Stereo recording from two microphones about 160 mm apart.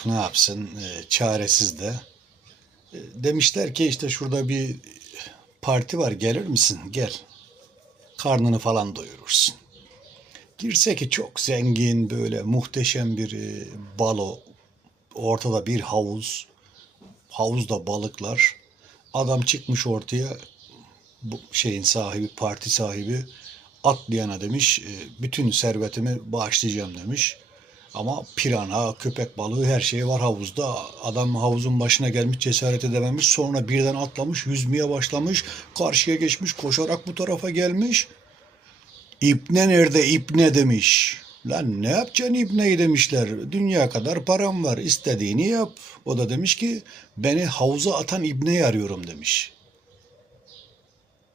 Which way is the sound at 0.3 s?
30° right (ahead or behind).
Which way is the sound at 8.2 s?
Centre (ahead or behind).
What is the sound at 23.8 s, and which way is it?
Speech, 5° right (ahead or behind).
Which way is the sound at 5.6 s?
Centre (ahead or behind).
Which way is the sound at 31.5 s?
Centre (ahead or behind).